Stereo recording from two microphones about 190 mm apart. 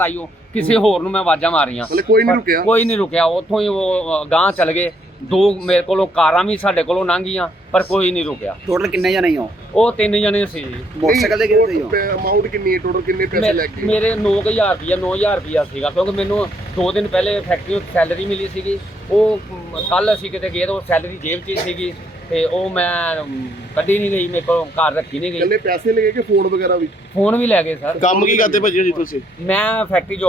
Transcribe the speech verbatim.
ਆਈਓ ਕਿਸੇ ਹੋਰ ਨੂੰ ਮੈਂ ਆਵਾਜ਼ਾਂ ਮਾਰੀਆਂ, ਕੋਈ ਨਹੀਂ ਰੁਕਿਆ ਕੋਈ ਨਹੀਂ ਰੁਕਿਆ ਉੱਥੋਂ ਹੀ ਉਹ ਗਾਂਹ ਚਲ ਗਏ। ਦੋ ਮੇਰੇ ਕੋਲੋਂ ਕਾਰਾਂ ਵੀ ਸਾਡੇ ਕੋਲੋਂ ਲੰਘੀਆਂ ਪਰ ਕੋਈ ਨਹੀਂ ਰੁਕਿਆ। ਟੋਟਲ ਕਿੰਨੇ ਜਣੇ ਹੋ? ਉਹ ਤਿੰਨ ਜਣੇ ਸੀ ਜੀ। ਮੋਟਰਸਾਈਕਲ ਦੇ ਕਿੰਨੇ ਹੋ? ਅਮਾਉਂਟ ਕਿੰਨੀ ਹੈ ਟੋਟਲ? ਕਿੰਨੇ ਪੈਸੇ ਲੱਗ ਗਏ? ਮੇਰੇ ਨੌ ਹਜ਼ਾਰ ਰੁਪਇਆ ਨੌ ਹਜ਼ਾਰ ਰੁਪਇਆ ਸੀਗਾ, ਕਿਉਂਕਿ ਮੈਨੂੰ ਦੋ ਦਿਨ ਪਹਿਲੇ ਫੈਕਟਰੀ ਤੋਂ ਸੈਲਰੀ ਮਿਲੀ ਸੀਗੀ। ਉਹ ਕੱਲ ਅਸੀਂ ਕਿਤੇ ਗਏ ਤਾਂ ਉਹ ਸੈਲਰੀ ਜੇਬ 'ਚ ਹੀ ਸੀਗੀ ਤੇ ਉਹ ਮੈਂ ਕੱਢੀ ਨਹੀਂ ਗਈ, ਮੇਰੇ ਕੋਲ ਘਰ ਰੱਖੀ ਨਹੀਂ ਗਈ। ਇਕੱਲੇ ਪੈਸੇ ਲੈ ਗਏ ਕਿ ਫੋਨ ਵਗੈਰਾ ਵੀ? ਫੋਨ ਵੀ ਲੈ ਗਏ ਸਰ। ਕੰਮ ਕੀ ਕਰਦੇ ਭਾਜੀ ਜੀ ਤੁਸੀਂ? ਮੈਂ ਫੈਕਟਰੀ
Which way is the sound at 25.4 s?
50° right (ahead or behind).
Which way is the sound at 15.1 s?
5° left (ahead or behind).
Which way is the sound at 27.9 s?
45° left (ahead or behind).